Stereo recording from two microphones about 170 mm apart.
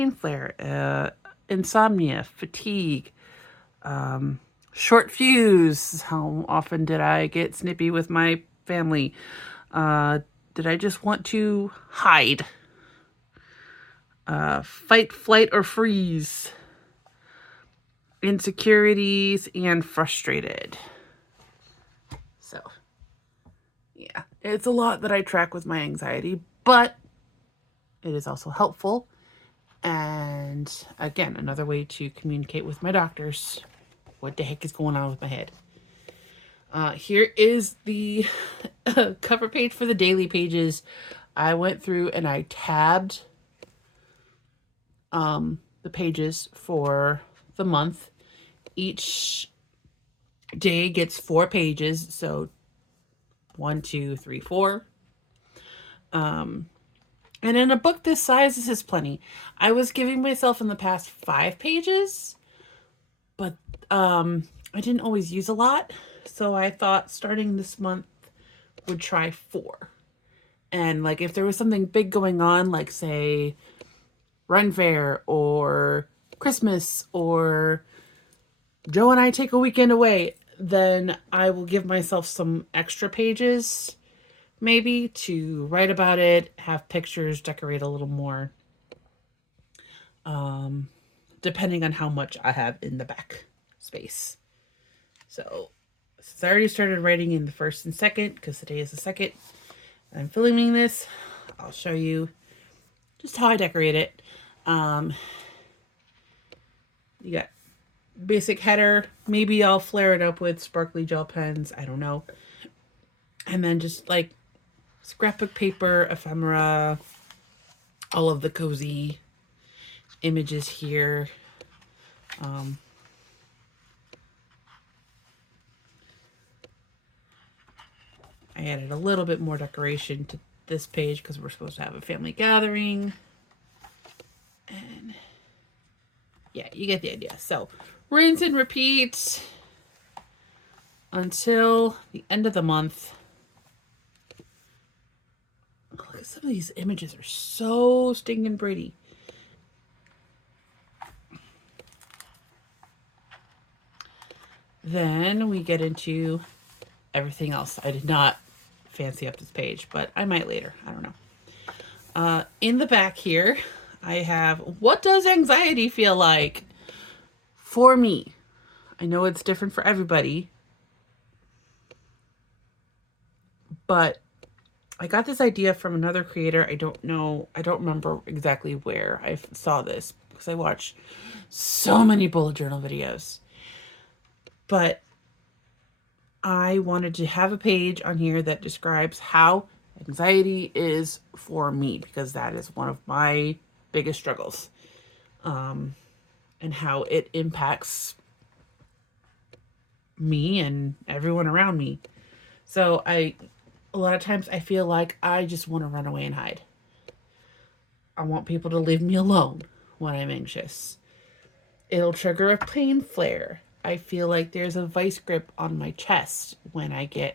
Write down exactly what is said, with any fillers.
flare, uh, insomnia, fatigue, um, short fuse. How often did I get snippy with my family? Uh, did I just want to hide? Uh, fight, flight, or freeze. Insecurities and frustrated. So, yeah, it's a lot that I track with my anxiety, but it is also helpful. And again, another way to communicate with my doctors what the heck is going on with my head. Uh, here is the uh, cover page for the daily pages. I went through and I tabbed um, the pages for the month. Each day gets four pages. So one, two, three, four. Um, and in a book this size, this is plenty. I was giving myself in the past five pages, but um, I didn't always use a lot. So I thought starting this month would try four. And like if there was something big going on, like say Run Fair or Christmas or Joe and I take a weekend away, then I will give myself some extra pages maybe to write about it, have pictures, decorate a little more. Um, depending on how much I have in the back space. So, since I already started writing in the first and second, because today is the second, I'm filming this, I'll show you just how I decorate it. Um, you got basic header. Maybe I'll flare it up with sparkly gel pens. I don't know. And then just like scrapbook paper, ephemera, all of the cozy images here. Um, I added a little bit more decoration to this page because we're supposed to have a family gathering. And yeah, you get the idea. So rinse and repeat until the end of the month. Oh, look at some of these images are so stinking pretty. Then we get into everything else. I did not fancy up this page, but I might later. I don't know. Uh, in the back here, I have, what does anxiety feel like for me? I know it's different for everybody, but I got this idea from another creator. I don't know. I don't remember exactly where I saw this because I watch so many bullet journal videos, but I wanted to have a page on here that describes how anxiety is for me, because that is one of my biggest struggles, um, and how it impacts me and everyone around me. So I, a lot of times I feel like I just want to run away and hide. I want people to leave me alone when I'm anxious. It'll trigger a pain flare. I feel like there's a vice grip on my chest when I get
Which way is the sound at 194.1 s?
40° left (ahead or behind).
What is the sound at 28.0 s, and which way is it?
Speech, 20° left (ahead or behind).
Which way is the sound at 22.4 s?
25° left (ahead or behind).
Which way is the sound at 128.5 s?
45° left (ahead or behind).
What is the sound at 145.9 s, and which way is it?
Speech, 45° left (ahead or behind).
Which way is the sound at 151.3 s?
45° left (ahead or behind).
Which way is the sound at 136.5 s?
40° left (ahead or behind).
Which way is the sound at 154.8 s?
40° left (ahead or behind).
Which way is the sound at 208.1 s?
50° left (ahead or behind).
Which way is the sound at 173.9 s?
25° left (ahead or behind).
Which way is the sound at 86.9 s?
45° left (ahead or behind).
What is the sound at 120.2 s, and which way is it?
Speech, 40° left (ahead or behind).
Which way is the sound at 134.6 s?
45° left (ahead or behind).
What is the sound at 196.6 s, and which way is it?
Speech, 40° left (ahead or behind).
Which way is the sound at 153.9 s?
35° left (ahead or behind).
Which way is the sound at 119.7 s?
40° left (ahead or behind).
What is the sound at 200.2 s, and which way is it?
Speech, 40° left (ahead or behind).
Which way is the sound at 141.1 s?
45° left (ahead or behind).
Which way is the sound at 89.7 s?
40° left (ahead or behind).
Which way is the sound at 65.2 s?
40° left (ahead or behind).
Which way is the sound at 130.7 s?
45° left (ahead or behind).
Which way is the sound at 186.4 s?
35° left (ahead or behind).